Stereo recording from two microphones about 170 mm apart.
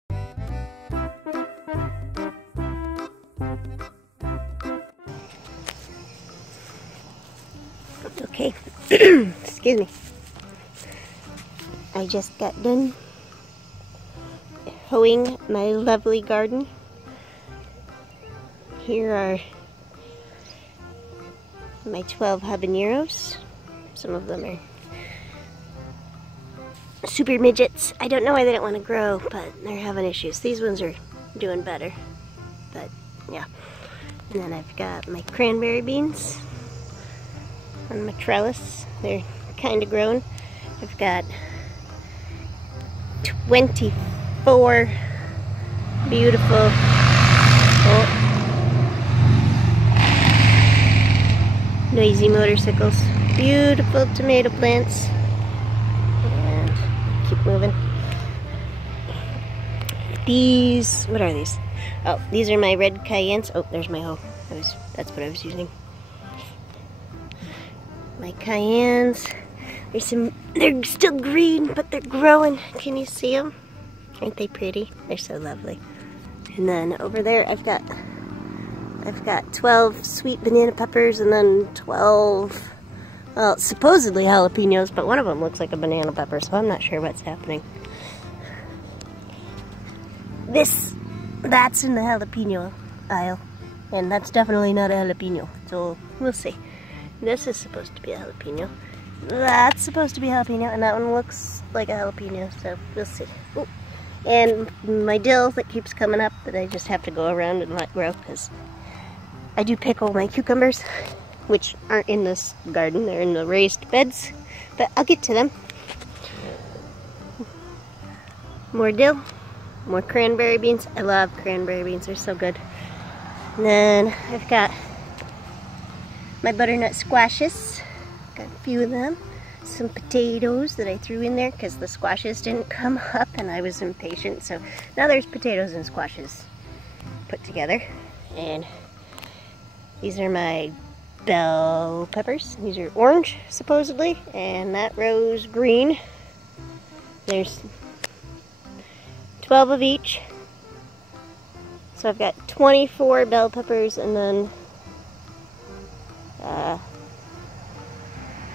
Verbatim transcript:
Okay, excuse me. I just got done hoeing my lovely garden. Here are my twelve habaneros. Some of them are super midgets. I don't know why they don't want to grow, but they're having issues. These ones are doing better, but yeah. And then I've got my cranberry beans on my trellis. They're kind of grown. I've got twenty-four beautiful, oh, noisy motorcycles, beautiful tomato plants, and keep moving. These, what are these? Oh, these are my red cayennes. Oh, there's my hoe. That was, that's what I was using. My cayennes. There's some, they're still green, but they're growing. Can you see them? Aren't they pretty? They're so lovely. And then over there, I've got, I've got twelve sweet banana peppers, and then twelve, well, supposedly jalapenos, but one of them looks like a banana pepper, so I'm not sure what's happening. This, that's in the jalapeno aisle, and that's definitely not a jalapeno, so we'll see. This is supposed to be a jalapeno. That's supposed to be a jalapeno, and that one looks like a jalapeno, so we'll see. Ooh. And my dill that keeps coming up that I just have to go around and let grow, because I do pickle my cucumbers, which aren't in this garden, they're in the raised beds, but I'll get to them. More dill, more cranberry beans. I love cranberry beans, they're so good. And then I've got my butternut squashes, got a few of them. Some potatoes that I threw in there because the squashes didn't come up and I was impatient, so now there's potatoes and squashes put together. And these are my bell peppers. These are orange supposedly, and that row's green. There's twelve of each, so I've got twenty-four bell peppers, and then uh,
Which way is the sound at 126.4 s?
5° left (ahead or behind).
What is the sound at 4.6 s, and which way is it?
Music, centre (ahead or behind).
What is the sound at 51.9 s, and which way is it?
Speech, 5° left (ahead or behind).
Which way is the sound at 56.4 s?
10° left (ahead or behind).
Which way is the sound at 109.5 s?
5° left (ahead or behind).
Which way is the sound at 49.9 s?
45° left (ahead or behind).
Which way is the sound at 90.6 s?
10° left (ahead or behind).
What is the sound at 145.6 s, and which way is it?
Speech, 5° left (ahead or behind).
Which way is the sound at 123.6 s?
15° left (ahead or behind).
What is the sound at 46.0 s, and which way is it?
Vehicle, 5° left (ahead or behind).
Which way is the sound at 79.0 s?
15° left (ahead or behind).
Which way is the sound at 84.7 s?
10° left (ahead or behind).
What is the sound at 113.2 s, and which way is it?
Speech, 5° left (ahead or behind).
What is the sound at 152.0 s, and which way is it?
Speech, 15° left (ahead or behind).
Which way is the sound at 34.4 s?
10° left (ahead or behind).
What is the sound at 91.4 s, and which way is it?
Speech, 15° left (ahead or behind).